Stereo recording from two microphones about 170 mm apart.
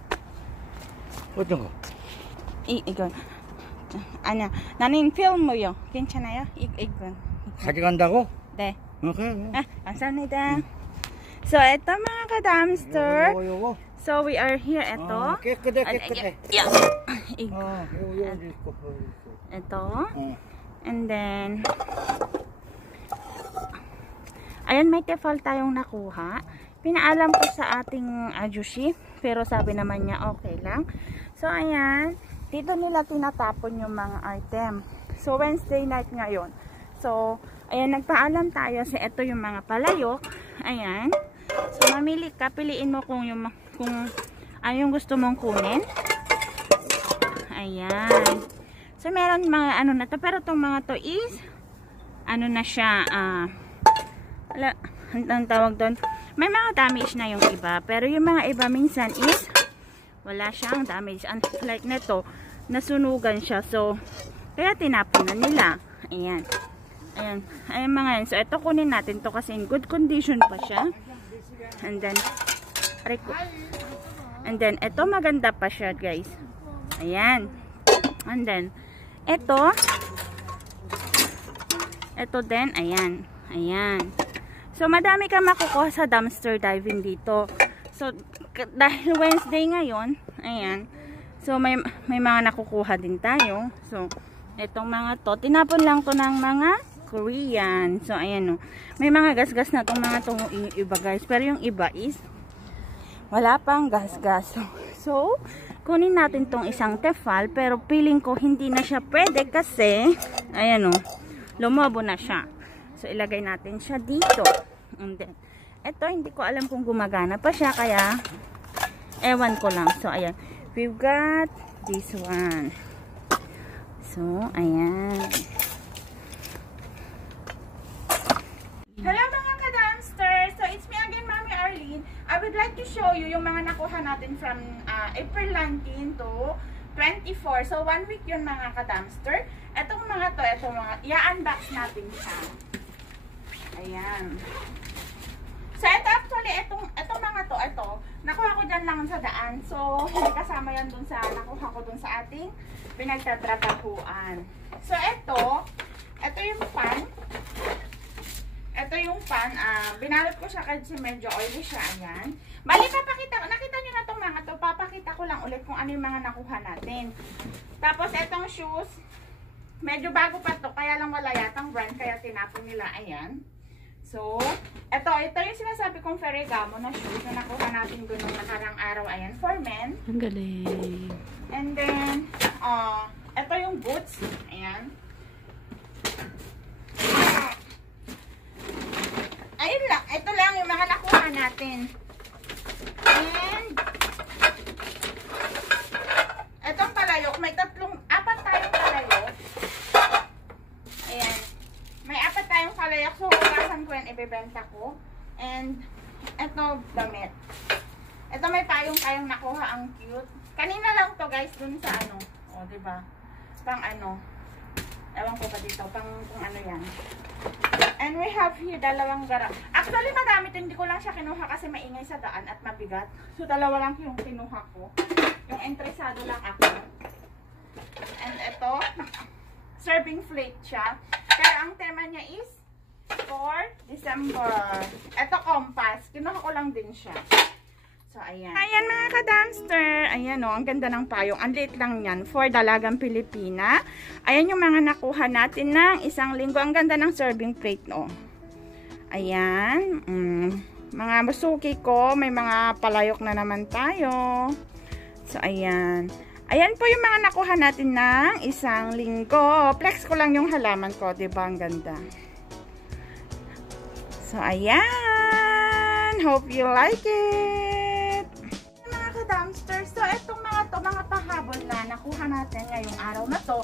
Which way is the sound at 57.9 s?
10° right (ahead or behind).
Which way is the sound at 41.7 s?
10° right (ahead or behind).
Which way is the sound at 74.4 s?
10° right (ahead or behind).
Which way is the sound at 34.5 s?
20° right (ahead or behind).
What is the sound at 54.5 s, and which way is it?
Speech, 5° right (ahead or behind).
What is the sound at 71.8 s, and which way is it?
Speech, 15° right (ahead or behind).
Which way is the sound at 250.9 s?
Centre (ahead or behind).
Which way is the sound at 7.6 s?
30° right (ahead or behind).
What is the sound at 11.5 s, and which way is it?
Speech, centre (ahead or behind).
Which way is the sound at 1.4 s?
35° right (ahead or behind).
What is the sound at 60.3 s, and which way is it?
Speech, 15° right (ahead or behind).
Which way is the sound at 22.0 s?
25° right (ahead or behind).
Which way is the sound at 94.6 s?
30° right (ahead or behind).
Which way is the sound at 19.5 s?
Centre (ahead or behind).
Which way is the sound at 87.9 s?
Centre (ahead or behind).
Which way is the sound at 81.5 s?
25° left (ahead or behind).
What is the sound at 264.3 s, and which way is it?
Cat, centre (ahead or behind).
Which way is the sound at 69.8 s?
25° right (ahead or behind).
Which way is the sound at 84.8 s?
10° right (ahead or behind).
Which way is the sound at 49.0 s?
Centre (ahead or behind).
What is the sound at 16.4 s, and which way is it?
Speech, 5° left (ahead or behind).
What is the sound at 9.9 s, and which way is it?
Speech, 15° right (ahead or behind).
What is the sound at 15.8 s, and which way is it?
Speech, 5° right (ahead or behind).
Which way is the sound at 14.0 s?
5° right (ahead or behind).